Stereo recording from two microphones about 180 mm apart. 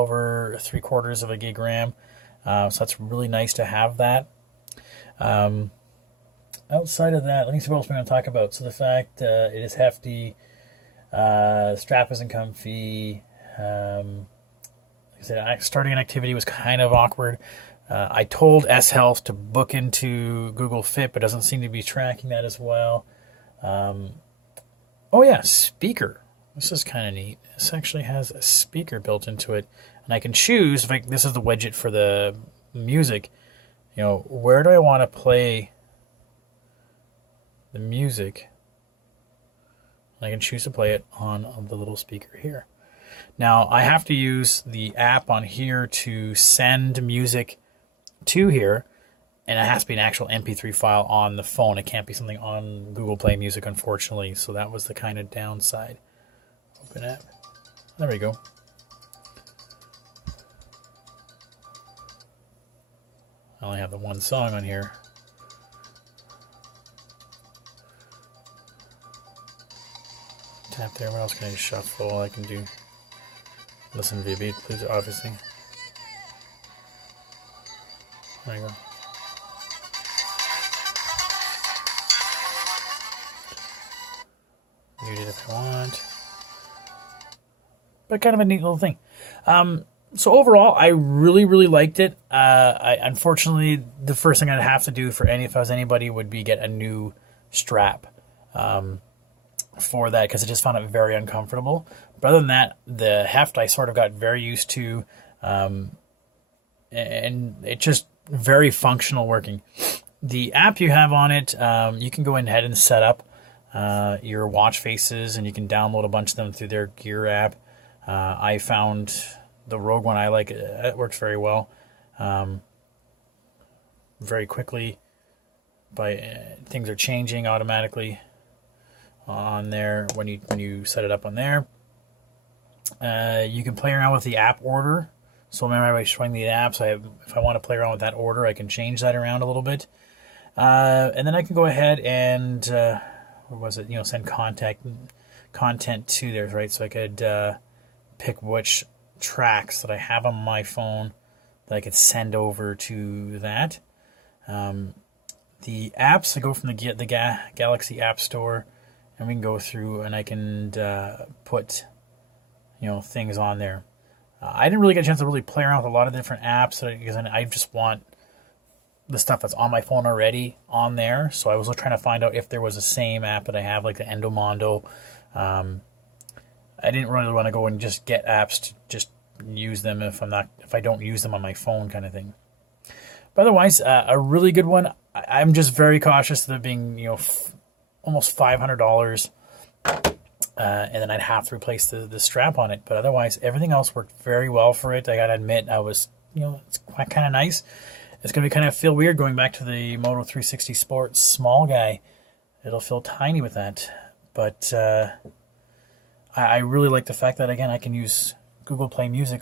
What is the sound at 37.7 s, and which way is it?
A man's voice, 60° right (ahead or behind).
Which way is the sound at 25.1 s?
60° right (ahead or behind).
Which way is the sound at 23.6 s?
60° right (ahead or behind).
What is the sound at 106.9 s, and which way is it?
Speech, 55° right (ahead or behind).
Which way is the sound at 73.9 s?
50° right (ahead or behind).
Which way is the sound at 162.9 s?
55° right (ahead or behind).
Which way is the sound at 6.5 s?
60° right (ahead or behind).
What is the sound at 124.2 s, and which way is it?
Speech, 60° right (ahead or behind).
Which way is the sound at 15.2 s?
60° right (ahead or behind).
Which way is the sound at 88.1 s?
55° right (ahead or behind).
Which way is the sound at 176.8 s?
55° right (ahead or behind).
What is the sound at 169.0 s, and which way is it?
Speech, 55° right (ahead or behind).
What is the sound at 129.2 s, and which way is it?
Speech, 60° right (ahead or behind).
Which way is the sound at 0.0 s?
50° right (ahead or behind).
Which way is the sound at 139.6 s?
60° right (ahead or behind).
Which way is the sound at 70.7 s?
50° right (ahead or behind).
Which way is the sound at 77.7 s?
20° right (ahead or behind).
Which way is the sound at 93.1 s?
50° right (ahead or behind).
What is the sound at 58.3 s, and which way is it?
Music, 15° right (ahead or behind).